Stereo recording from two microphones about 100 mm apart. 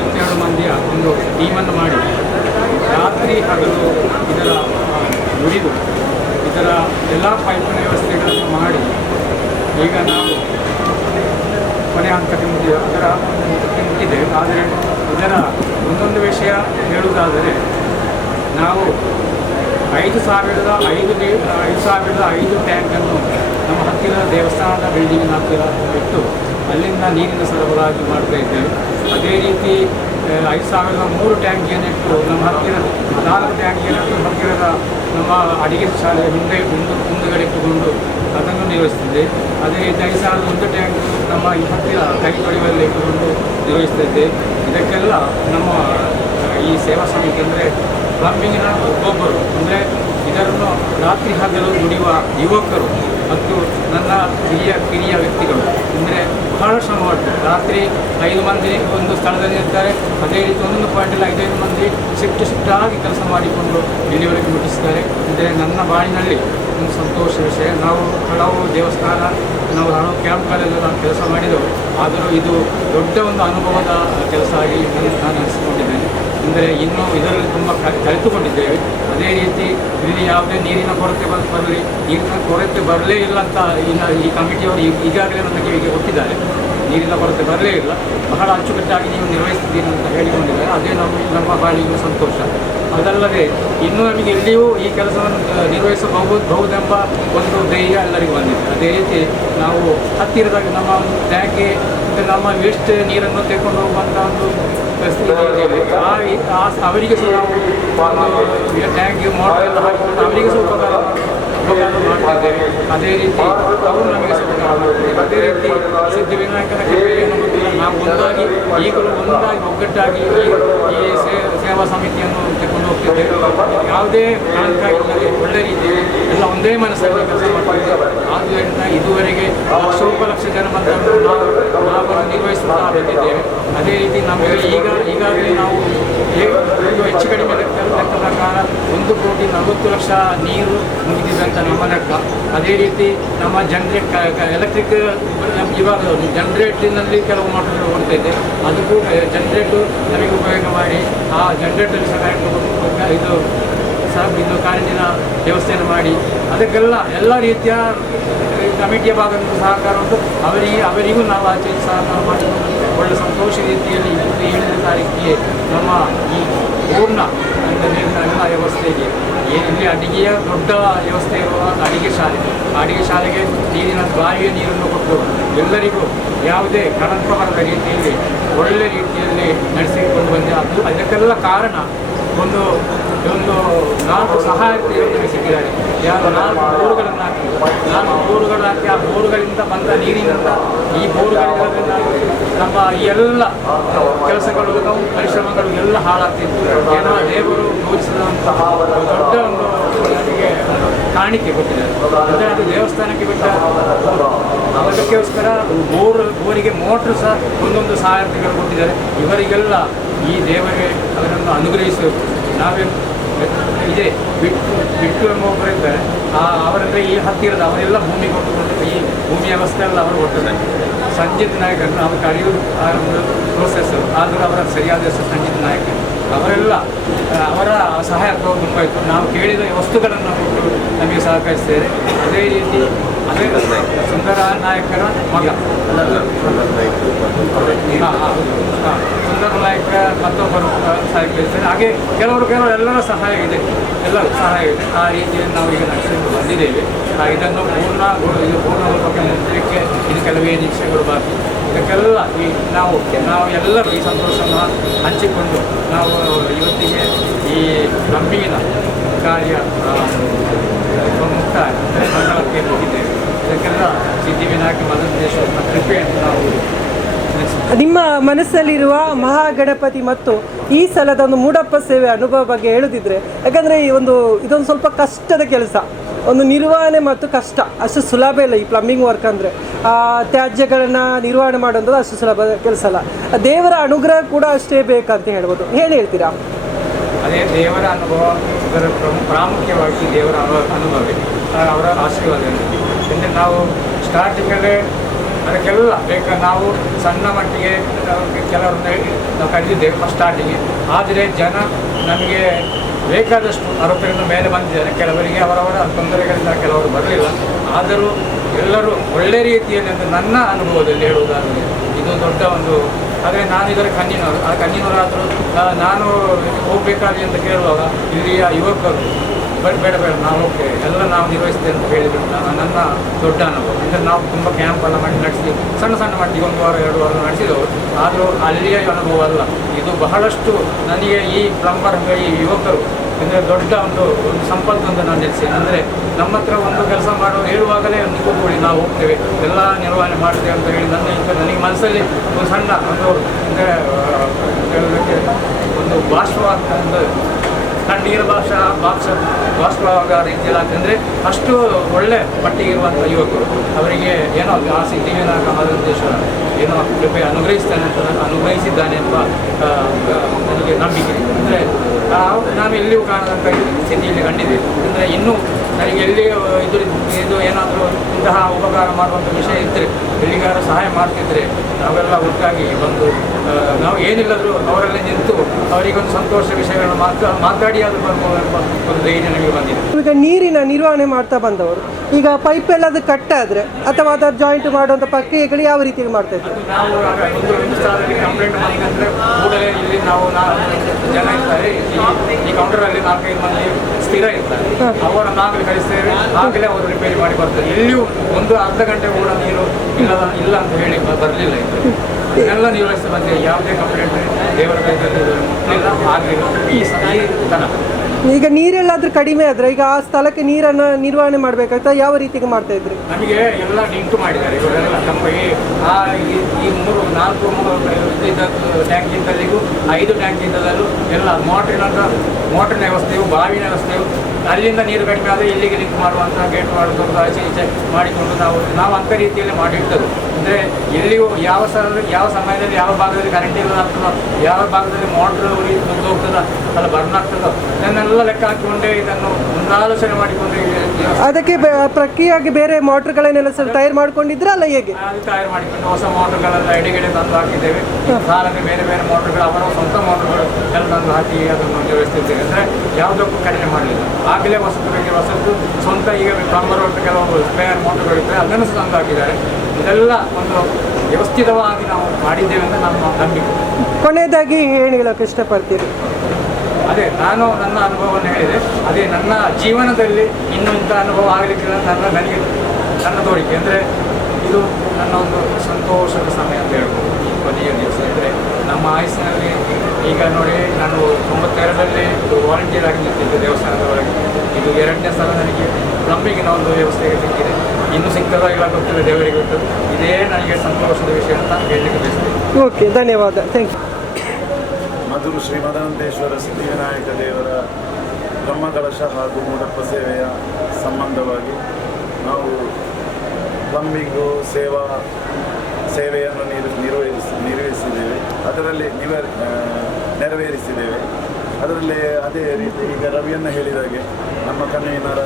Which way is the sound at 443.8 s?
30° right (ahead or behind).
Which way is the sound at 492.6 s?
30° right (ahead or behind).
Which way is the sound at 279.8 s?
30° right (ahead or behind).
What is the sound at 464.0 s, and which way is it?
A woman's voice, 35° right (ahead or behind).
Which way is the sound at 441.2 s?
30° right (ahead or behind).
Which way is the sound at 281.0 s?
30° right (ahead or behind).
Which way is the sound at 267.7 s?
25° right (ahead or behind).